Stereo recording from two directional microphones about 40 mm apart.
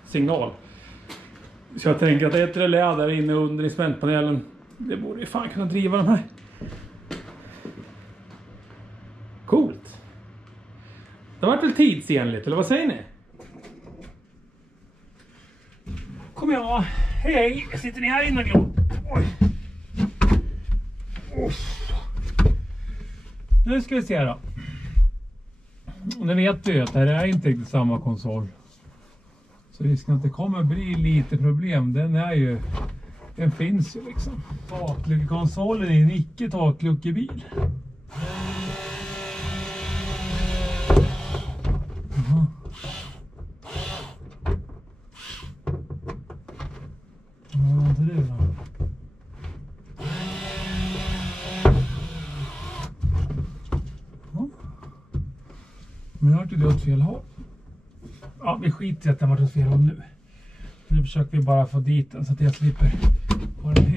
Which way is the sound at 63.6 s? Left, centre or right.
Centre.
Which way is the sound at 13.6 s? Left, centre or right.
Centre.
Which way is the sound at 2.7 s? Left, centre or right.
Right.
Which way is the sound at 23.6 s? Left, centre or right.
Centre.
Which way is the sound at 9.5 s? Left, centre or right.
Right.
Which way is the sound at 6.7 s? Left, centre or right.
Centre.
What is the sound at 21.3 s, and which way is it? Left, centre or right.
Music, centre.